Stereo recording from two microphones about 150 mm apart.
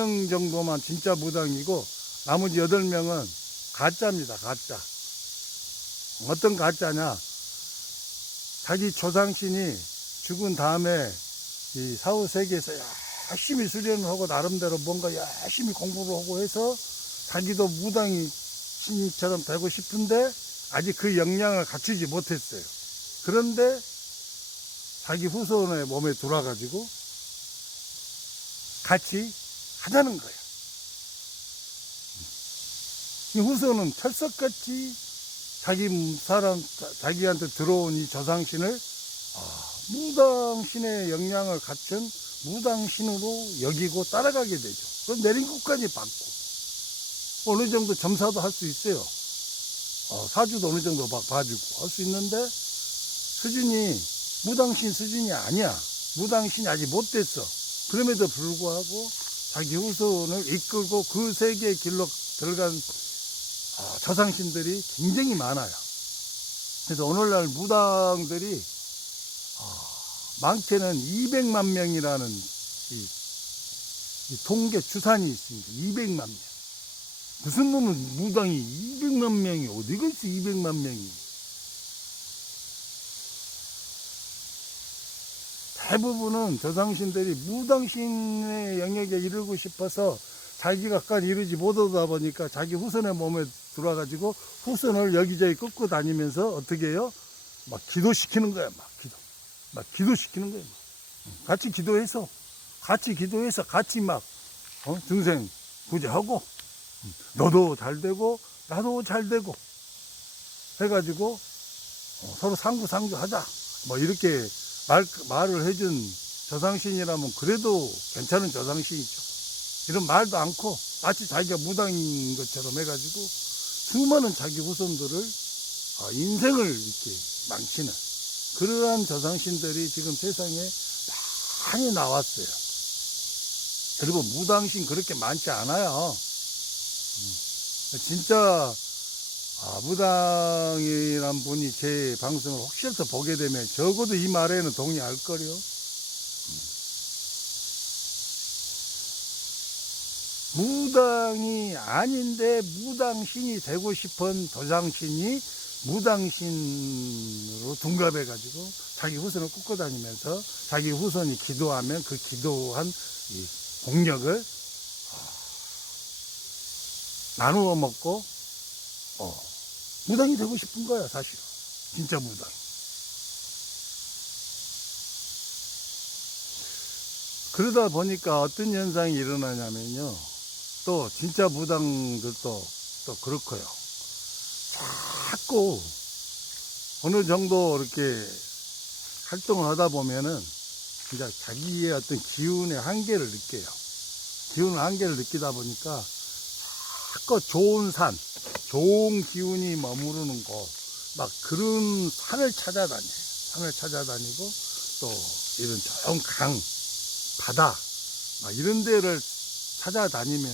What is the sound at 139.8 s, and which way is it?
Speech, 20° left (ahead or behind).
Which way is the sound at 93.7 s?
20° left (ahead or behind).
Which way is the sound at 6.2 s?
20° left (ahead or behind).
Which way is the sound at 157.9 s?
20° left (ahead or behind).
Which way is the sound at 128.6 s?
20° left (ahead or behind).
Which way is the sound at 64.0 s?
20° left (ahead or behind).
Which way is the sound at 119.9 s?
20° left (ahead or behind).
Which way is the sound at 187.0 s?
20° left (ahead or behind).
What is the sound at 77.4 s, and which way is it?
Speech, 15° left (ahead or behind).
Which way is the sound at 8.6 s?
20° left (ahead or behind).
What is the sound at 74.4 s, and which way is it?
Speech, 25° left (ahead or behind).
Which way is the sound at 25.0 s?
20° left (ahead or behind).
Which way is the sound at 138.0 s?
20° left (ahead or behind).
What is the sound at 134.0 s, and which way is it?
Speech, 20° left (ahead or behind).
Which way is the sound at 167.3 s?
20° left (ahead or behind).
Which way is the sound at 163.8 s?
20° left (ahead or behind).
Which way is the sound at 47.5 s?
20° left (ahead or behind).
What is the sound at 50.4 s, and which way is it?
Insect, 20° left (ahead or behind).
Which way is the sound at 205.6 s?
20° left (ahead or behind).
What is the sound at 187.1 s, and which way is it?
Speech, 20° left (ahead or behind).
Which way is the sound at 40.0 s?
15° left (ahead or behind).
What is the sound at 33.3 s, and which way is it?
Speech, 20° left (ahead or behind).